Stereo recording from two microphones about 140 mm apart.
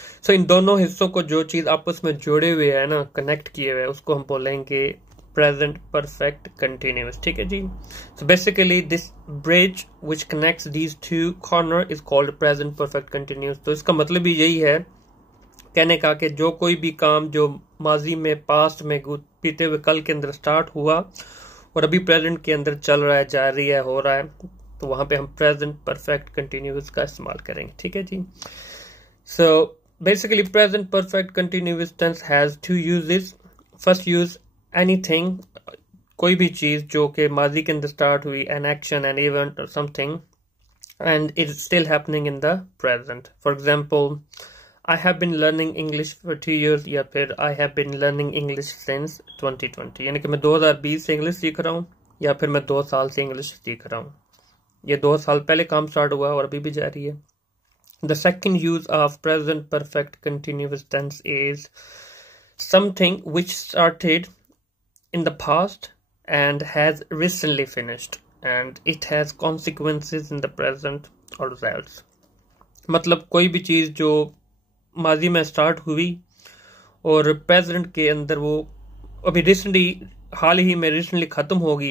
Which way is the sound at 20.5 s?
20° left (ahead or behind).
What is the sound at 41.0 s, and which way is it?
Speech, 20° left (ahead or behind).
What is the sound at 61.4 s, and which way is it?
Speech, 25° left (ahead or behind).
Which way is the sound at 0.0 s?
20° left (ahead or behind).